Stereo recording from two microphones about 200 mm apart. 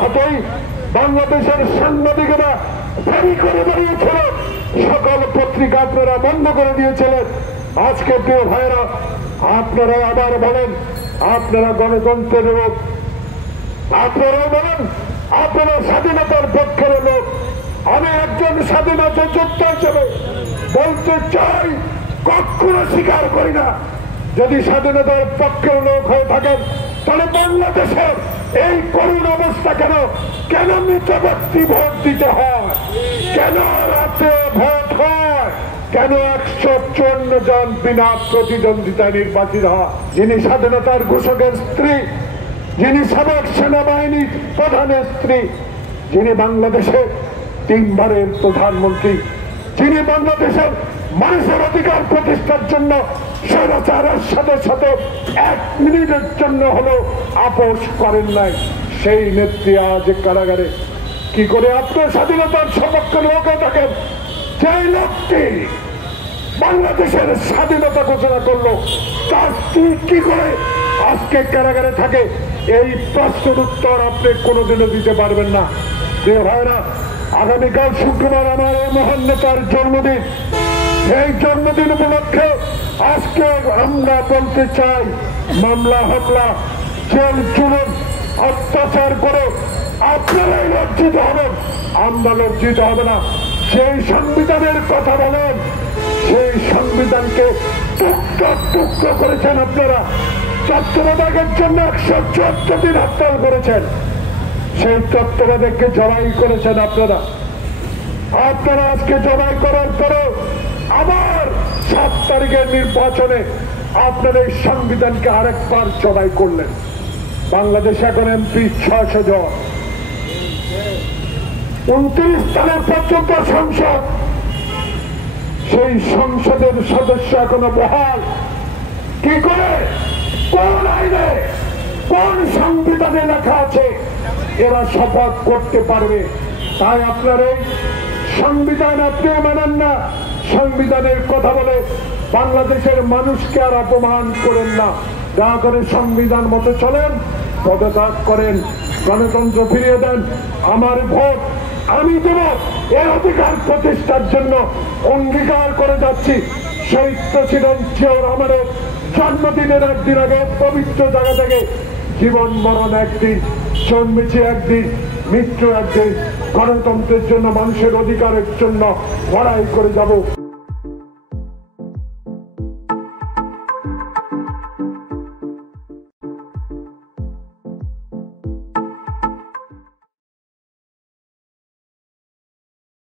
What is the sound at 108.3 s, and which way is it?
Music, 45° left (ahead or behind).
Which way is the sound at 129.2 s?
40° left (ahead or behind).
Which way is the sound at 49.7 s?
40° left (ahead or behind).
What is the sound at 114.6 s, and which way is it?
A man's voice, 45° left (ahead or behind).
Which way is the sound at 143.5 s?
35° left (ahead or behind).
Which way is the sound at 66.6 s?
40° left (ahead or behind).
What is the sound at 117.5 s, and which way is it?
A man's voice, 45° left (ahead or behind).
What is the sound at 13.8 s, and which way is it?
Speech, 40° left (ahead or behind).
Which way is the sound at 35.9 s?
40° left (ahead or behind).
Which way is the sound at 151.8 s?
40° left (ahead or behind).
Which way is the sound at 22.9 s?
40° left (ahead or behind).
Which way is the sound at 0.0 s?
40° left (ahead or behind).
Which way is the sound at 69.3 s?
45° left (ahead or behind).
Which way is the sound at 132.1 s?
40° left (ahead or behind).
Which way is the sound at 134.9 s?
30° left (ahead or behind).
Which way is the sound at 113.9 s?
45° left (ahead or behind).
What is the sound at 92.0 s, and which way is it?
Music, 45° left (ahead or behind).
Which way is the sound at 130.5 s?
35° left (ahead or behind).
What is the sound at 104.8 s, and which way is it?
Music, 45° left (ahead or behind).